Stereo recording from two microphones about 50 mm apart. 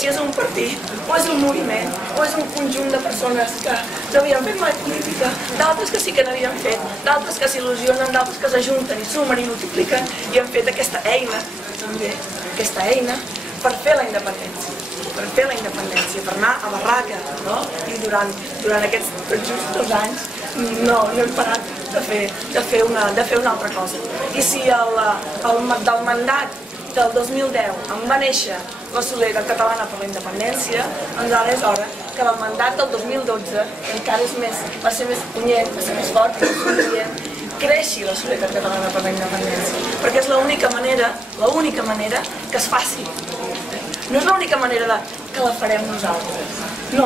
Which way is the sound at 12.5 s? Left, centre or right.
Centre.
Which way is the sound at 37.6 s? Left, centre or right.
Centre.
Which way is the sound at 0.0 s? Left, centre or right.
Centre.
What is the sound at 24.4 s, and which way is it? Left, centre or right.
Speech, centre.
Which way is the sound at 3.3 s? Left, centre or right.
Centre.